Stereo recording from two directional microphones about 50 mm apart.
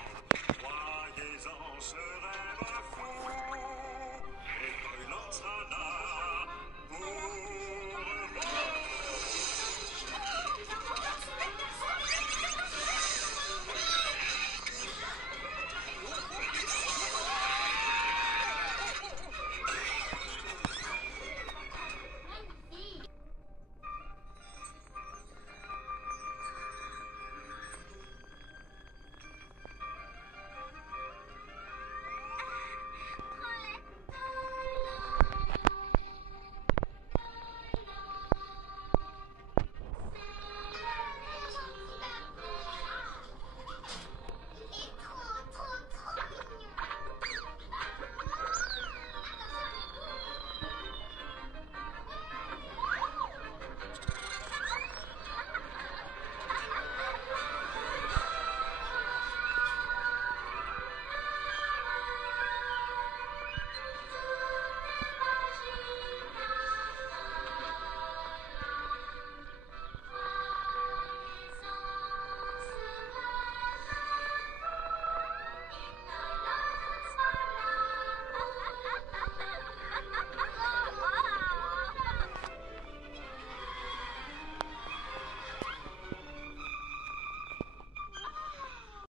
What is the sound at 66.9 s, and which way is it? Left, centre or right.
Music, right.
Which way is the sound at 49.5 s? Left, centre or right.
Right.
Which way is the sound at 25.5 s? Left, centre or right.
Centre.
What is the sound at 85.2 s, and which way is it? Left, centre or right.
Music, centre.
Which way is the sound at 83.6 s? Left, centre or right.
Centre.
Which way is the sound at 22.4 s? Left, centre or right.
Centre.